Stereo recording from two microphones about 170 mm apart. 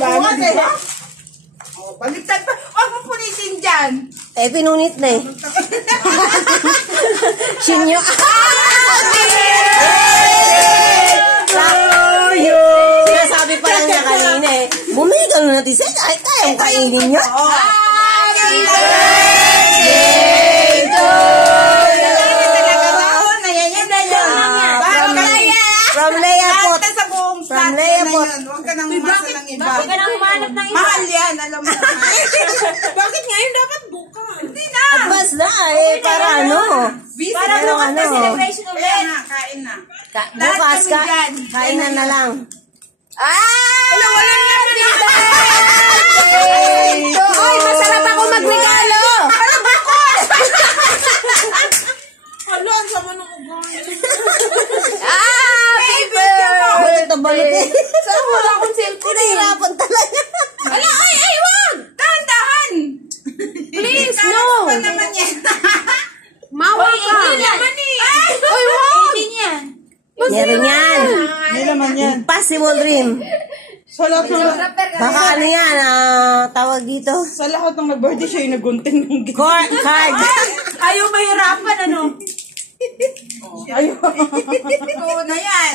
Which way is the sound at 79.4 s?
20° right (ahead or behind).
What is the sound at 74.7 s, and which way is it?
Speech, 20° right (ahead or behind).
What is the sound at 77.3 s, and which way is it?
A woman's voice, 35° left (ahead or behind).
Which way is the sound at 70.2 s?
15° right (ahead or behind).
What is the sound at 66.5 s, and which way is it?
A woman's voice, centre (ahead or behind).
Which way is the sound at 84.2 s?
50° left (ahead or behind).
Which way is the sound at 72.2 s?
15° right (ahead or behind).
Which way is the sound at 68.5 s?
5° right (ahead or behind).